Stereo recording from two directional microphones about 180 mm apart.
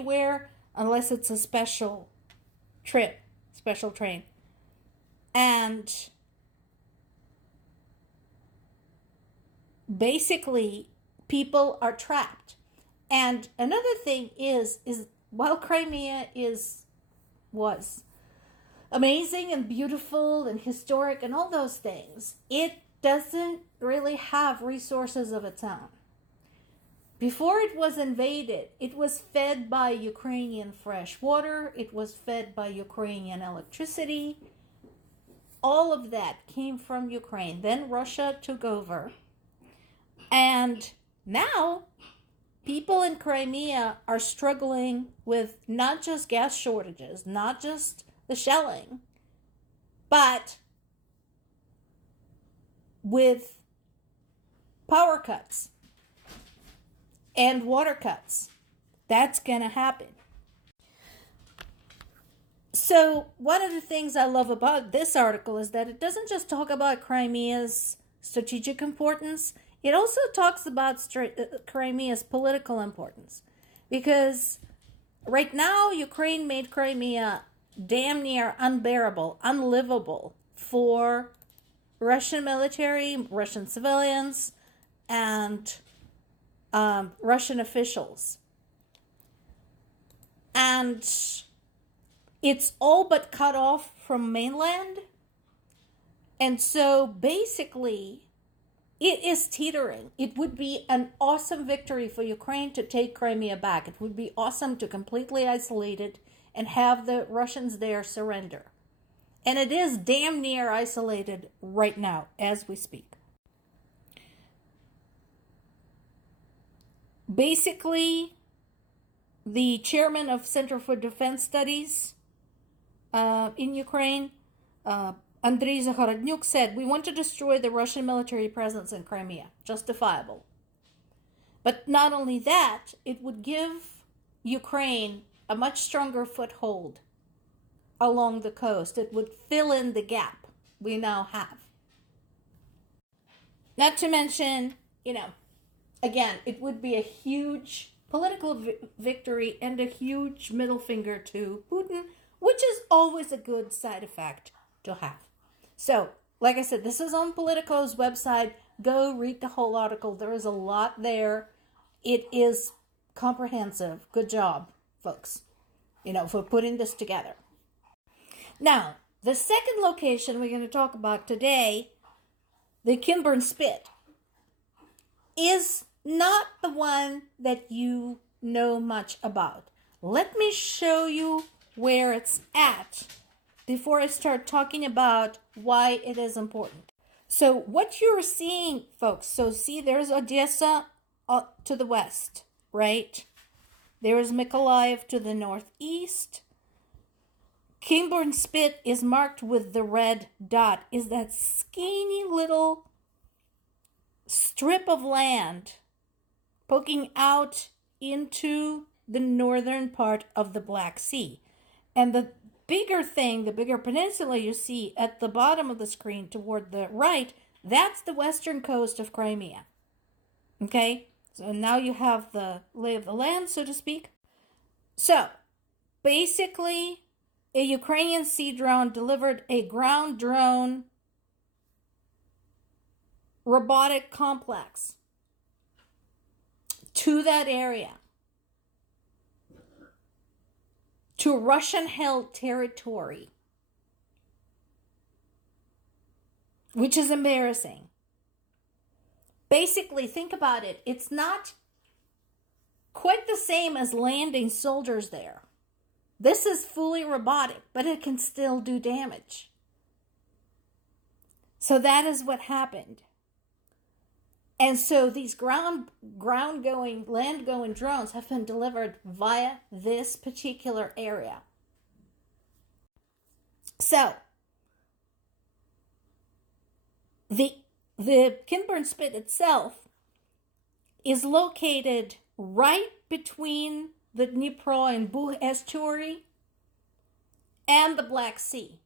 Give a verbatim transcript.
wear unless it's a special trip, special train. And basically, people are trapped. And another thing is, is while Crimea is, was amazing and beautiful and historic and all those things, it doesn't really have resources of its own. Before it was invaded, it was fed by Ukrainian fresh water, it was fed by Ukrainian electricity. All of that came from Ukraine. Then Russia took over. And now, people in Crimea are struggling with not just gas shortages, not just the shelling, but with power cuts and water cuts. That's going to happen. So one of the things I love about this article is that it doesn't just talk about Crimea's strategic importance. It also talks about Crimea's political importance, because right now Ukraine made Crimea damn near unbearable, unlivable for Russian military, Russian civilians, and um, Russian officials. And it's all but cut off from mainland. And so basically, it is teetering. It would be an awesome victory for Ukraine to take Crimea back. It would be awesome to completely isolate it and have the Russians there surrender. And it is damn near isolated right now as we speak. Basically, the chairman of Center for Defense Studies uh, in Ukraine, uh, Andriy Zakhorodnyuk, said, "We want to destroy the Russian military presence in Crimea. Justifiable. But not only that, it would give Ukraine a much stronger foothold along the coast. It would fill in the gap we now have. Not to mention, you know, again, it would be a huge political vi- victory and a huge middle finger to Putin, which is always a good side effect to have. So, like I said, this is on Politico's website. Go read the whole article. There is a lot there. It is comprehensive. Good job, folks, you know, for putting this together. Now, the second location we're going to talk about today, the Kinburn Spit, is not the one that you know much about. Let me show you where it's at before I start talking about why it is important. So what you're seeing, folks, so see there's Odessa uh, to the west, right? There is Mykolaiv to the northeast. Kinburn Spit is marked with the red dot, is that skinny little strip of land poking out into the northern part of the Black Sea. And the bigger thing, the bigger peninsula you see at the bottom of the screen toward the right, that's the western coast of Crimea. Okay? So now you have the lay of the land, so to speak. So, basically, a Ukrainian sea drone delivered a ground drone robotic complex to that area, to Russian-held territory, which is embarrassing. Basically, think about it. It's not quite the same as landing soldiers there. This is fully robotic, but it can still do damage. So that is what happened. And so these ground, ground-going, land-going drones have been delivered via this particular area. So, the, the Kinburn Spit itself is located right between the Dnipro and Bug estuary and the Black Sea.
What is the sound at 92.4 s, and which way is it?
Speech, 35° right (ahead or behind).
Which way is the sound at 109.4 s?
30° right (ahead or behind).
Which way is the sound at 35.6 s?
35° right (ahead or behind).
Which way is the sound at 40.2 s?
40° right (ahead or behind).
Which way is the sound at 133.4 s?
35° right (ahead or behind).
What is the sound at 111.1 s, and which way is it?
A woman's voice, 40° right (ahead or behind).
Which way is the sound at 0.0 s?
35° right (ahead or behind).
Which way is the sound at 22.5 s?
35° right (ahead or behind).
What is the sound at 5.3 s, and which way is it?
A woman's voice, 40° right (ahead or behind).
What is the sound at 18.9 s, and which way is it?
A woman's voice, 30° right (ahead or behind).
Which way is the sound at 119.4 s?
40° right (ahead or behind).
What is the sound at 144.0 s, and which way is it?
A woman's voice, 40° right (ahead or behind).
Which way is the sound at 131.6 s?
40° right (ahead or behind).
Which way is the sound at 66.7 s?
30° right (ahead or behind).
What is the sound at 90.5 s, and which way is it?
Speech, 35° right (ahead or behind).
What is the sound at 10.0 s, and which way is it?
A woman's voice, 40° right (ahead or behind).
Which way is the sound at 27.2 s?
35° right (ahead or behind).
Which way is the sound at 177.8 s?
40° right (ahead or behind).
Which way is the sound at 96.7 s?
35° right (ahead or behind).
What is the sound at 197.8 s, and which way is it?
Speech, 40° right (ahead or behind).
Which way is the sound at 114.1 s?
40° right (ahead or behind).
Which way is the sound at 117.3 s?
40° right (ahead or behind).